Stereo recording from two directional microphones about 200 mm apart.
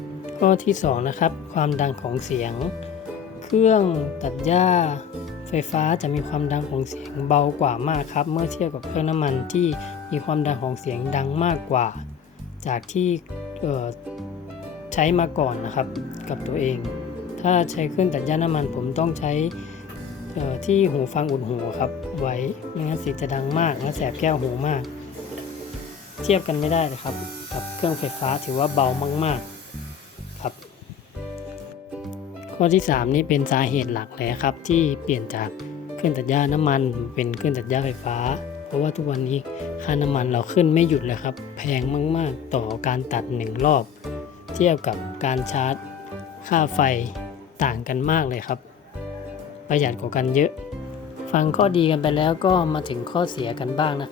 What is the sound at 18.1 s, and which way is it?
Speech, 35° left (ahead or behind).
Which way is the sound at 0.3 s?
40° left (ahead or behind).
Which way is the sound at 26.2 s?
30° left (ahead or behind).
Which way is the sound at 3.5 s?
35° left (ahead or behind).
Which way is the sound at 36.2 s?
40° left (ahead or behind).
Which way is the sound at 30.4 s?
35° left (ahead or behind).